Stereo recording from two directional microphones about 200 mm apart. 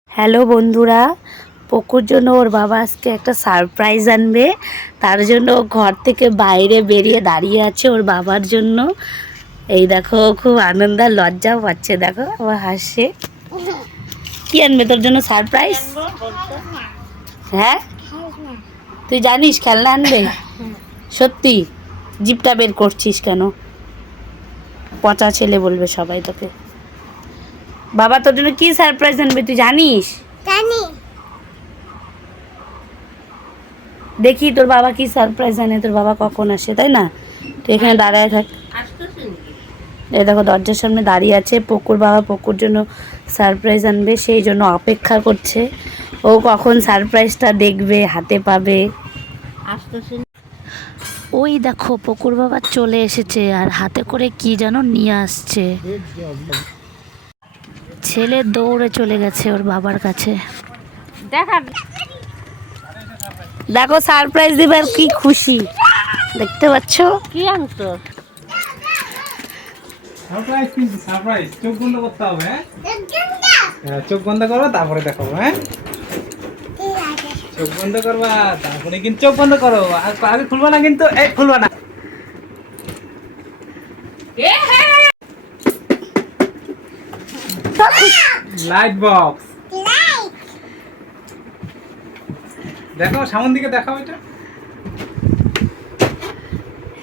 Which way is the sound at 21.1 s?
20° right (ahead or behind).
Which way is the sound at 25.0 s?
20° right (ahead or behind).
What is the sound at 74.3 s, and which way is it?
Speech, 5° right (ahead or behind).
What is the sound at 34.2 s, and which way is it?
A woman's voice, 10° right (ahead or behind).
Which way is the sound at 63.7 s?
10° right (ahead or behind).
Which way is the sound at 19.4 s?
20° right (ahead or behind).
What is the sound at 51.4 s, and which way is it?
Speech, 55° right (ahead or behind).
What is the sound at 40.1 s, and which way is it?
A woman's voice, 20° right (ahead or behind).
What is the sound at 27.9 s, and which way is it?
A woman's voice, 15° right (ahead or behind).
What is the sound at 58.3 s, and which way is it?
Speech, 50° right (ahead or behind).